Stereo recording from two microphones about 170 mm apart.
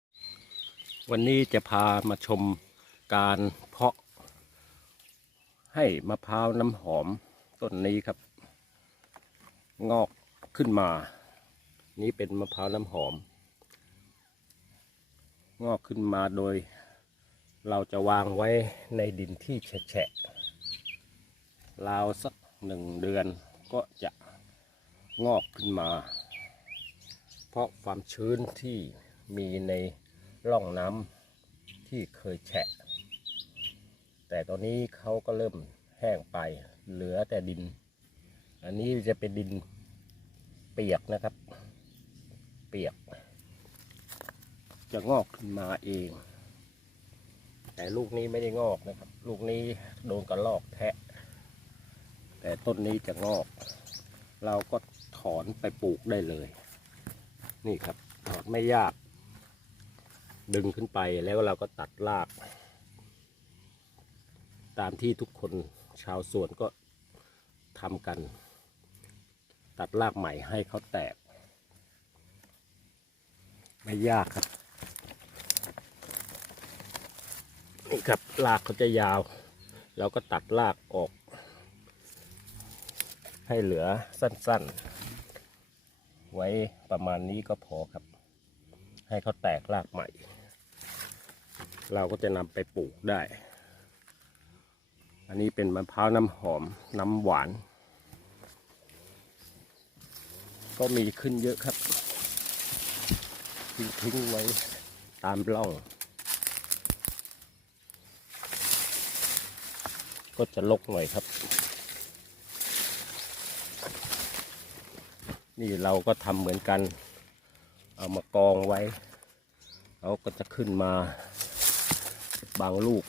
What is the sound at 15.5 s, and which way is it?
Speech, 20° left (ahead or behind).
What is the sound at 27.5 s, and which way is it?
Speech, 20° left (ahead or behind).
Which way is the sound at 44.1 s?
15° left (ahead or behind).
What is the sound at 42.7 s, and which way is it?
Speech, 15° left (ahead or behind).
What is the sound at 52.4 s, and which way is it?
Speech, 20° left (ahead or behind).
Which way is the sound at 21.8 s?
15° left (ahead or behind).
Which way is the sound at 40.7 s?
15° left (ahead or behind).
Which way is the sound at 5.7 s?
15° left (ahead or behind).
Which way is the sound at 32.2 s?
20° left (ahead or behind).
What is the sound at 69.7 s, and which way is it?
Speech, 20° left (ahead or behind).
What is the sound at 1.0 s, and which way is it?
Speech, 10° left (ahead or behind).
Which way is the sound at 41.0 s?
10° left (ahead or behind).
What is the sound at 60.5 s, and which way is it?
Speech, 20° left (ahead or behind).